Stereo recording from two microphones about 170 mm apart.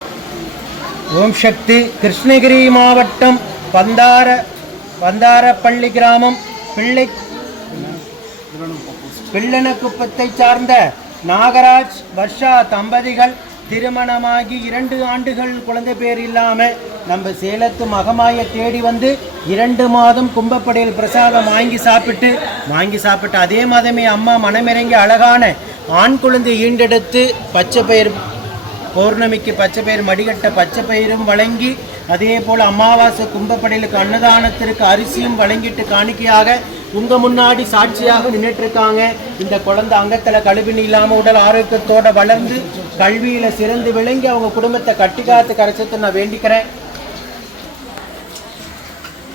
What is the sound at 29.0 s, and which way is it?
Speech, 90° right.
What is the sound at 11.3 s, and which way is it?
A man's voice, 75° right (ahead or behind).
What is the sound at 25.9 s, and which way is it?
Speech, 90° right.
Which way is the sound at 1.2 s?
90° right.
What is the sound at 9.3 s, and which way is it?
A man's voice, 65° right (ahead or behind).